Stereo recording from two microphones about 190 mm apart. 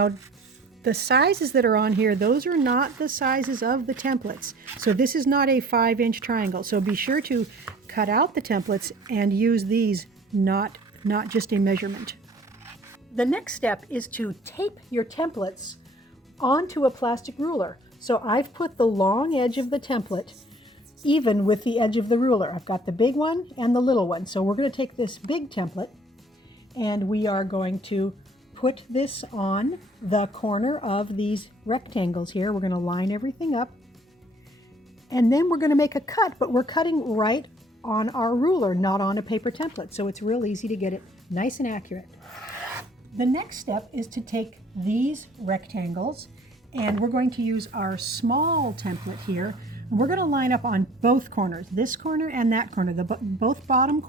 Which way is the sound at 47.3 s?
55° right (ahead or behind).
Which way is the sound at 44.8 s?
40° right (ahead or behind).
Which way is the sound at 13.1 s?
5° left (ahead or behind).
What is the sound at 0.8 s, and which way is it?
Speech, 60° right (ahead or behind).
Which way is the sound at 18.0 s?
25° left (ahead or behind).